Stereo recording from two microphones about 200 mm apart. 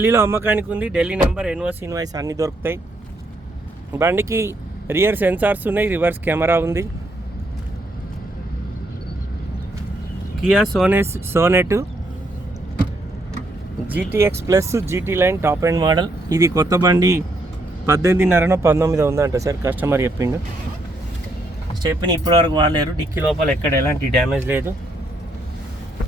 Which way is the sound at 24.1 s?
Centre (ahead or behind).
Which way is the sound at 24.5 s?
10° right (ahead or behind).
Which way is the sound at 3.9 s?
10° right (ahead or behind).